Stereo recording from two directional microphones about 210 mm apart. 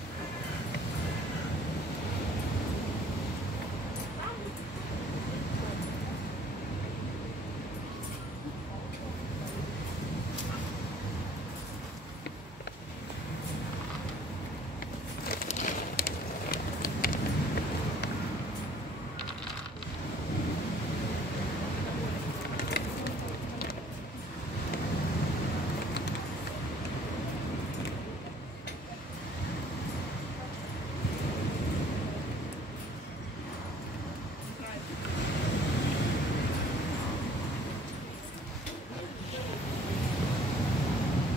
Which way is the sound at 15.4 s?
35° left (ahead or behind).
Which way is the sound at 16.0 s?
45° left (ahead or behind).